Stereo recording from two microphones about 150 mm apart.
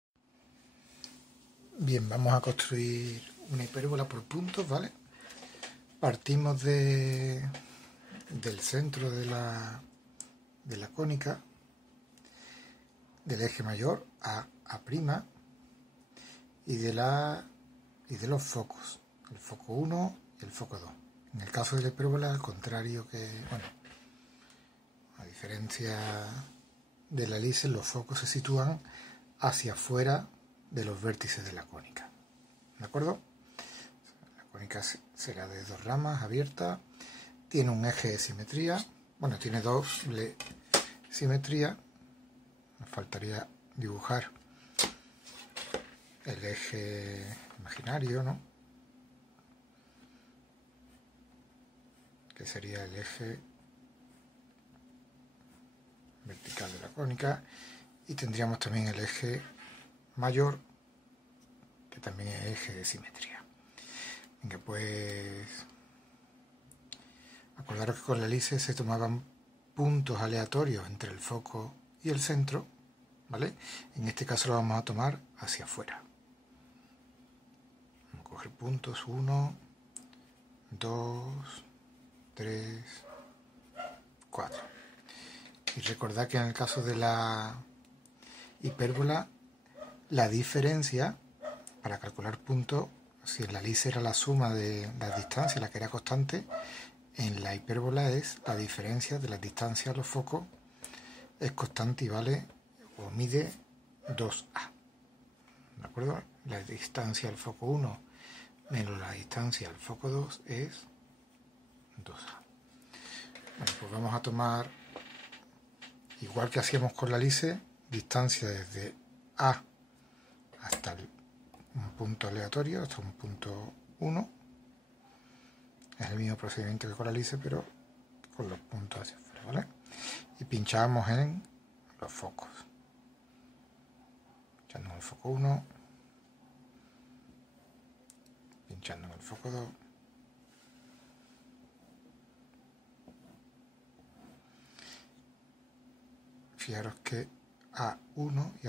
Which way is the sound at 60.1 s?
20° left (ahead or behind).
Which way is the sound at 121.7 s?
5° left (ahead or behind).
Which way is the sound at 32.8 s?
20° right (ahead or behind).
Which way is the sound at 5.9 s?
5° right (ahead or behind).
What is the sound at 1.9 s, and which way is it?
Speech, 30° left (ahead or behind).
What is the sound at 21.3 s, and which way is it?
Speech, 20° right (ahead or behind).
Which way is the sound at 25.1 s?
Centre (ahead or behind).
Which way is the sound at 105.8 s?
5° right (ahead or behind).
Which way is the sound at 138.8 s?
Centre (ahead or behind).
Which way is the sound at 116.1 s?
Centre (ahead or behind).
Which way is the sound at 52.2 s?
5° left (ahead or behind).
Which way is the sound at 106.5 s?
5° right (ahead or behind).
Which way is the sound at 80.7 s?
Centre (ahead or behind).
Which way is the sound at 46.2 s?
5° left (ahead or behind).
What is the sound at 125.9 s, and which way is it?
Speech, 10° left (ahead or behind).